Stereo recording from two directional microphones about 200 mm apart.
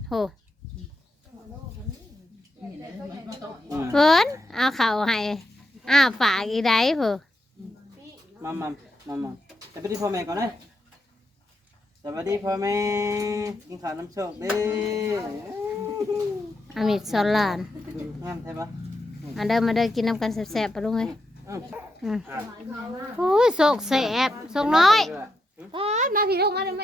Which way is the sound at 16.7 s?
Centre (ahead or behind).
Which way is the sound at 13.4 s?
15° right (ahead or behind).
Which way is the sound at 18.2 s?
15° right (ahead or behind).